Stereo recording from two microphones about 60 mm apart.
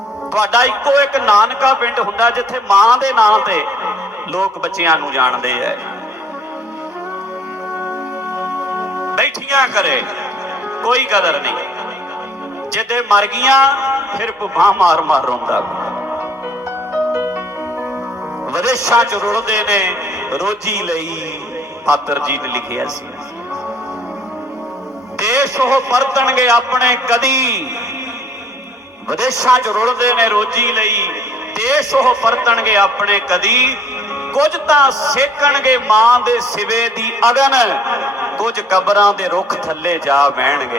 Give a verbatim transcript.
ਤੁਹਾਡਾ ਇੱਕੋ ਇੱਕ ਨਾਨਕਾ ਪਿੰਡ ਹੁੰਦਾ ਜਿੱਥੇ ਮਾਂ ਦੇ ਨਾਂ ਤੇ ਲੋਕ ਬੱਚਿਆਂ ਨੂੰ ਜਾਣਦੇ ਐ। ਬੈਠੀਆਂ ਕਰੇ ਕੋਈ ਕਦਰ ਨਹੀਂ, ਜਿੱਦੇ ਮਰ ਗਈਆਂ ਫਿਰ ਭੁੱਬਾਂ ਮਾਰ ਮਾਰ ਰੋਂਦਾ। ਵਿਦੇਸ਼ਾਂ ਚ ਰੁਲਦੇ ਨੇ ਰੋਜੀ ਲਈ, ਪਾਤਰ ਜੀ ਨੇ ਲਿਖਿਆ ਸੀ। ਦੇਸ਼ ਉਹ ਪਰਤਣਗੇ ਆਪਣੇ ਕਦੀ, ਵਿਦੇਸ਼ਾਂ ਚ ਰੁਲਦੇ ਨੇ ਰੋਜੀ ਲਈ, ਦੇਸ਼ ਉਹ ਪਰਤਣਗੇ ਆਪਣੇ ਕਦੀ। ਕੁਝ ਤਾਂ ਸੇਕਣਗੇ ਮਾਂ ਦੇ ਸਿਵੇ ਦੀ ਅਗਨ, ਕੁਝ ਕਬਰਾਂ ਦੇ ਰੁੱਖ ਥੱਲੇ ਜਾ ਬਹਿਣਗੇ।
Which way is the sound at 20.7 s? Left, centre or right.
Centre.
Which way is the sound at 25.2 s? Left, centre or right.
Right.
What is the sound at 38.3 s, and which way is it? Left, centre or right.
Speech, centre.